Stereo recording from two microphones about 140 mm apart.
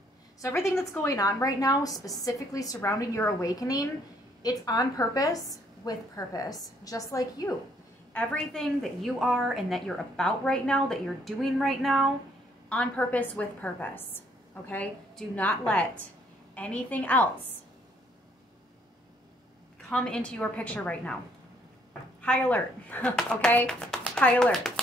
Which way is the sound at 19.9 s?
5° left (ahead or behind).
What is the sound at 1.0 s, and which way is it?
A woman's voice, 25° left (ahead or behind).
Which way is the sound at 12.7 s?
10° left (ahead or behind).